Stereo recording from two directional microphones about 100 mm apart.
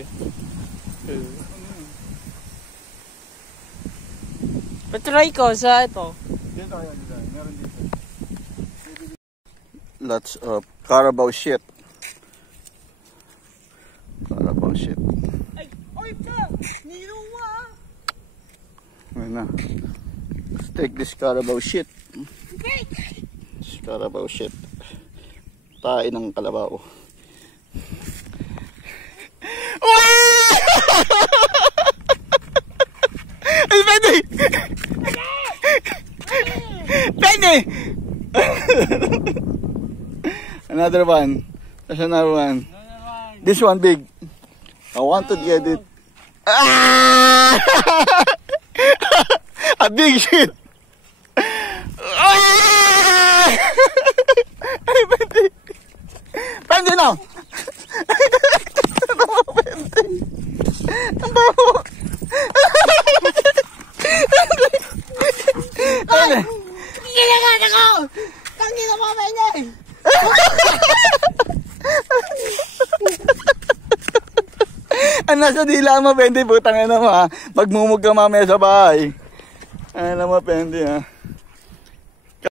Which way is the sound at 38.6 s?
15° right (ahead or behind).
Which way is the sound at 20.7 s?
35° left (ahead or behind).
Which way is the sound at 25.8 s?
20° left (ahead or behind).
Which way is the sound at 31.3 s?
25° right (ahead or behind).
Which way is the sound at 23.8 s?
30° left (ahead or behind).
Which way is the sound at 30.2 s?
35° right (ahead or behind).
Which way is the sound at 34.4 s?
15° right (ahead or behind).